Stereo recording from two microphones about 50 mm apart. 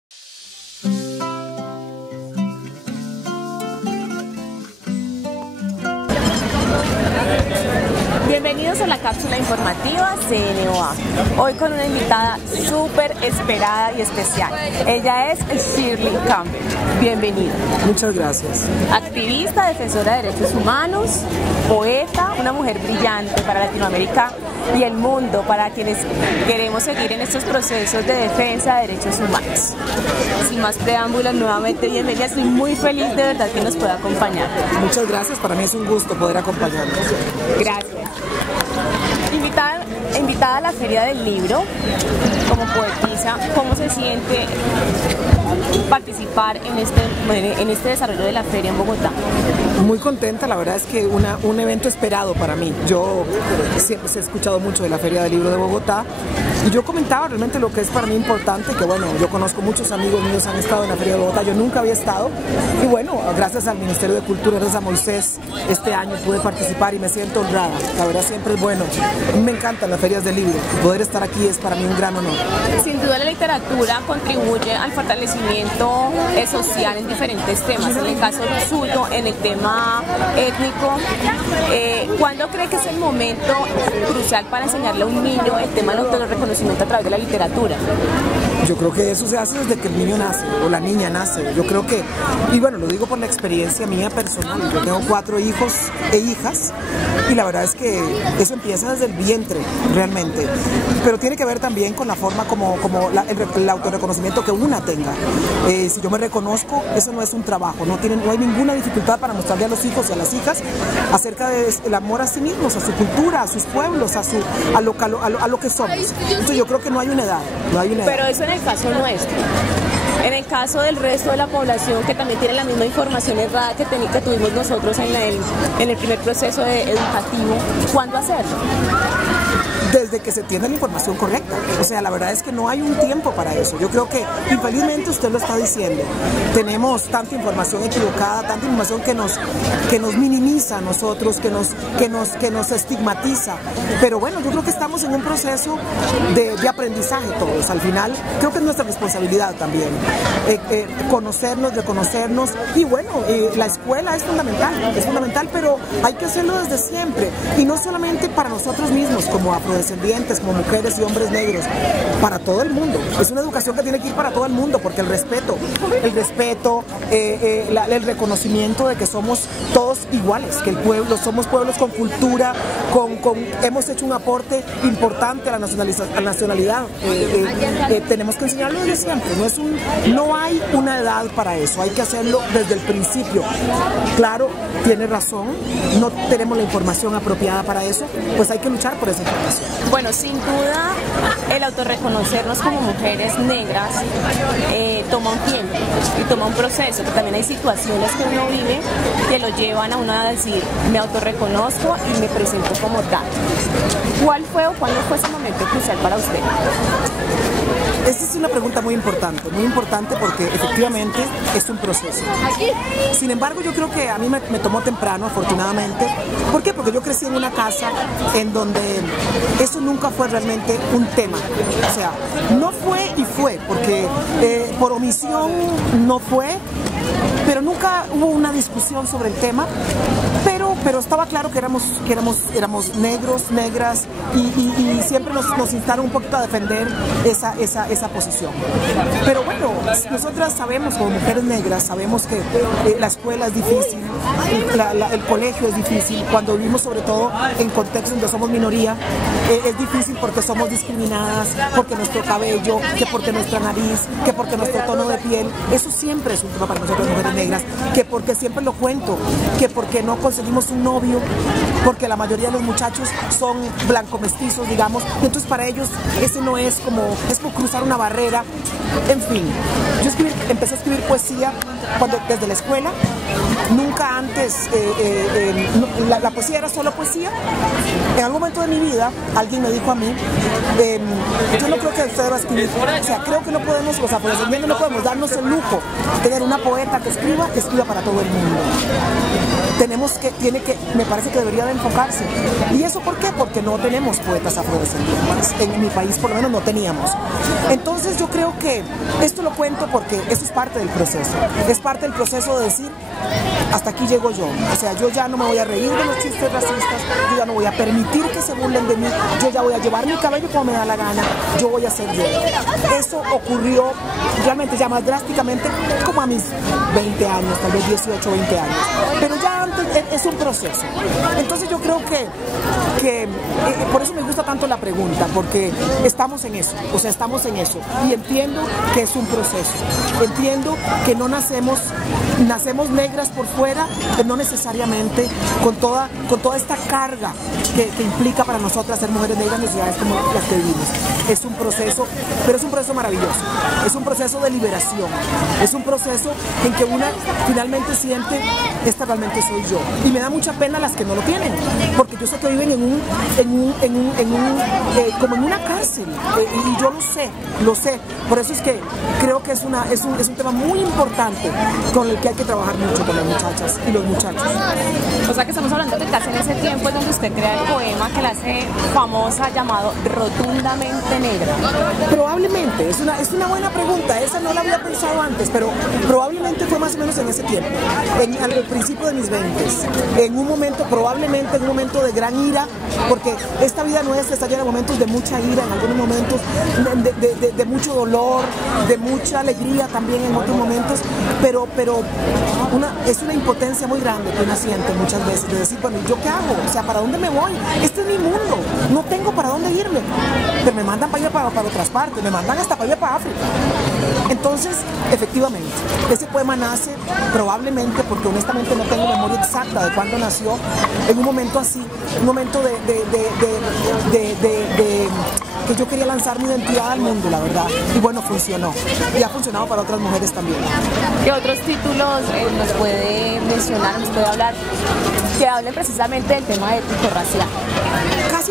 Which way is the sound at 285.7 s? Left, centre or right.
Centre.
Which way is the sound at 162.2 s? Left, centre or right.
Left.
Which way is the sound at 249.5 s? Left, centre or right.
Right.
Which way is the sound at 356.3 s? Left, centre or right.
Right.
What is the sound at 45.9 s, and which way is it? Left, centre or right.
A woman's voice, left.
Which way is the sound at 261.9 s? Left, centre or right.
Right.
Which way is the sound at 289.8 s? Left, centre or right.
Right.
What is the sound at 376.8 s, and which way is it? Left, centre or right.
Speech, right.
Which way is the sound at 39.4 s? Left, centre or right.
Left.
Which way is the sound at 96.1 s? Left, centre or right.
Left.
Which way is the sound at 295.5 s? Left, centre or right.
Right.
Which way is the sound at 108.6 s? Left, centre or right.
Left.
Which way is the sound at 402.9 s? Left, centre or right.
Right.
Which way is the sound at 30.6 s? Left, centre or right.
Left.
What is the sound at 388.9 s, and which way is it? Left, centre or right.
Speech, right.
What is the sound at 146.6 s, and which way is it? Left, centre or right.
A woman's voice, left.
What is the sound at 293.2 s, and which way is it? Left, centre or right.
Speech, right.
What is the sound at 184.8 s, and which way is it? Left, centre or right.
Speech, left.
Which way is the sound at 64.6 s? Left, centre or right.
Left.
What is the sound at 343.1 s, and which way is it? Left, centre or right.
Speech, centre.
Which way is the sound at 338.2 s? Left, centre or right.
Right.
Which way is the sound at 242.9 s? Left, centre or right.
Right.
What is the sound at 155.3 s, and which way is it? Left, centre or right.
A woman's voice, left.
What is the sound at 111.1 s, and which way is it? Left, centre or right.
Speech, left.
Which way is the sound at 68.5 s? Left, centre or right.
Centre.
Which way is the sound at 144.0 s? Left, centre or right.
Left.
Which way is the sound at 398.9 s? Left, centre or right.
Right.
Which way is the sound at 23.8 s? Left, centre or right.
Left.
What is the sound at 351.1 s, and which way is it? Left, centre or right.
A woman's voice, right.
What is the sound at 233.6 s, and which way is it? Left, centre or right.
A woman's voice, right.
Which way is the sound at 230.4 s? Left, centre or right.
Right.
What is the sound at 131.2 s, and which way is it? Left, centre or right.
A woman's voice, left.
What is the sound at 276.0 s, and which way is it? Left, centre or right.
A woman's voice, right.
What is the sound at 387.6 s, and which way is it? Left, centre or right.
Speech, right.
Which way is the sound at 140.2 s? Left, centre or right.
Left.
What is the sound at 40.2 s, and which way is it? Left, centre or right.
A woman's voice, left.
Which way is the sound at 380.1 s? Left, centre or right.
Right.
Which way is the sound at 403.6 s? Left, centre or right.
Centre.